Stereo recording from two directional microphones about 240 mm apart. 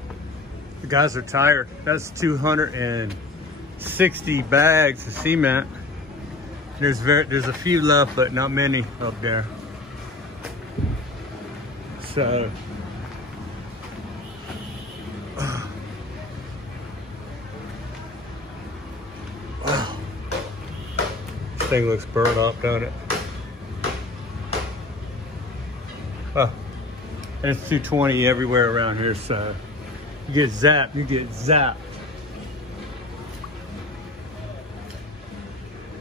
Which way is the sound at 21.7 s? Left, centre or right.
Centre.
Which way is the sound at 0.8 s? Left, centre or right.
Centre.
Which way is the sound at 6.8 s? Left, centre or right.
Centre.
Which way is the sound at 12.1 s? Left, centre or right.
Right.